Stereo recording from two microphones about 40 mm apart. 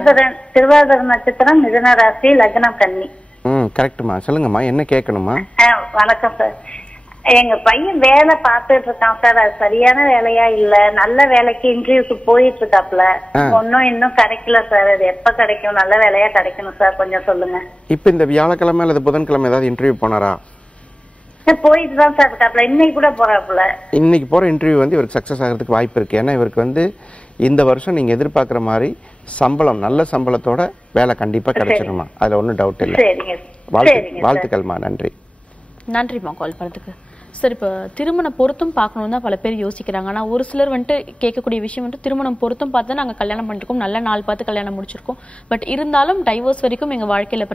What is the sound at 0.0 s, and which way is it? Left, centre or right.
A woman's voice, left.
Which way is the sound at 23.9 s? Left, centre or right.
Left.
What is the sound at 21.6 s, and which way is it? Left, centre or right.
A woman's voice, centre.